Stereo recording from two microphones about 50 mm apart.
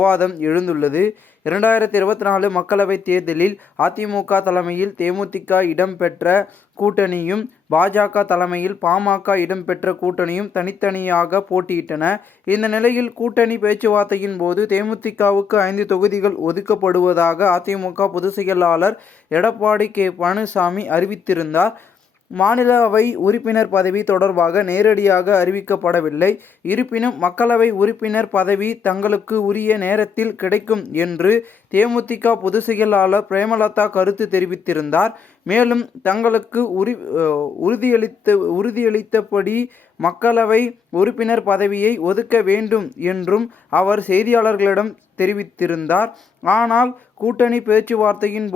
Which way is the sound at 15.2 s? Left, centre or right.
Left.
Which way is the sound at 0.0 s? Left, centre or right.
Left.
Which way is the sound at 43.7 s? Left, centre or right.
Left.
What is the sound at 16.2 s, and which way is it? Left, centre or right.
Speech, left.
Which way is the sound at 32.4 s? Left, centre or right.
Left.